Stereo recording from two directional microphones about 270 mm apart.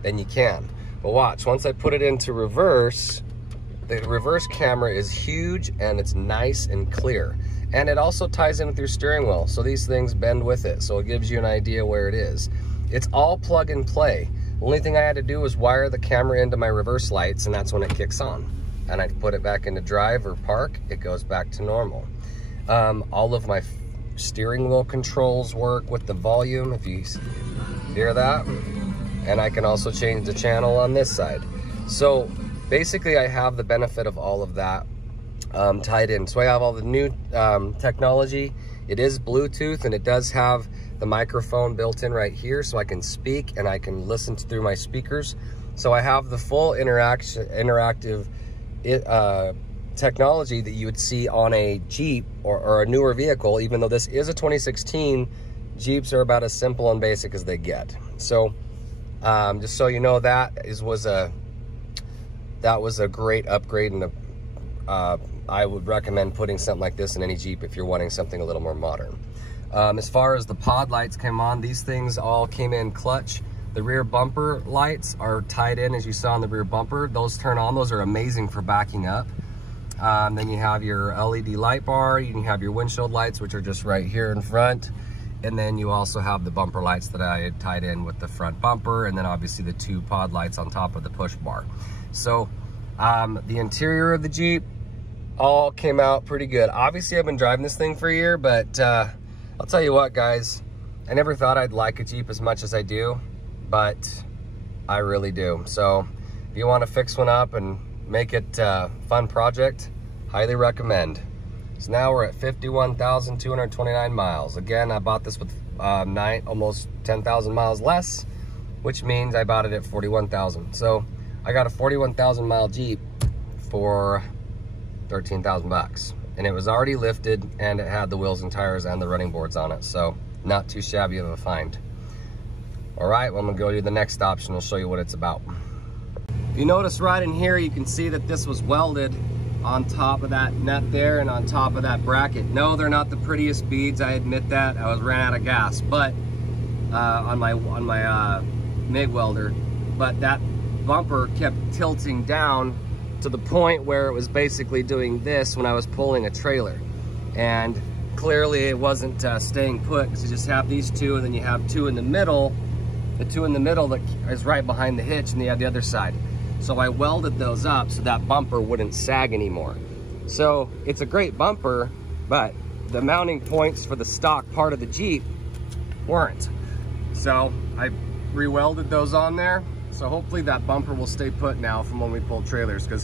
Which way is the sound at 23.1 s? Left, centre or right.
Centre.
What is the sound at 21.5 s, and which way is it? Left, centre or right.
Speech, centre.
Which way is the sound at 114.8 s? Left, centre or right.
Centre.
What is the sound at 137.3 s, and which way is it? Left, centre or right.
Speech, centre.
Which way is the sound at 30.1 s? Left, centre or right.
Centre.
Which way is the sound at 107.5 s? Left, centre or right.
Centre.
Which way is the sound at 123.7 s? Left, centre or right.
Centre.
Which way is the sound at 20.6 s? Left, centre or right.
Centre.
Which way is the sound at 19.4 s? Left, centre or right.
Centre.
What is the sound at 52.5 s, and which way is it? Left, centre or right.
Speech, left.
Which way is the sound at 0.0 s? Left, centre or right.
Centre.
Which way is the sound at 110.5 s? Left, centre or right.
Centre.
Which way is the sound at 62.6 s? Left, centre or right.
Centre.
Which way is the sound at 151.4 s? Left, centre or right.
Centre.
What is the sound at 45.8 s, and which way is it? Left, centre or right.
Speech, centre.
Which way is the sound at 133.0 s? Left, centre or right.
Centre.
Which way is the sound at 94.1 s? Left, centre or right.
Centre.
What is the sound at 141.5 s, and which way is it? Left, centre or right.
Speech, centre.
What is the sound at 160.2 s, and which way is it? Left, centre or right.
Speech, centre.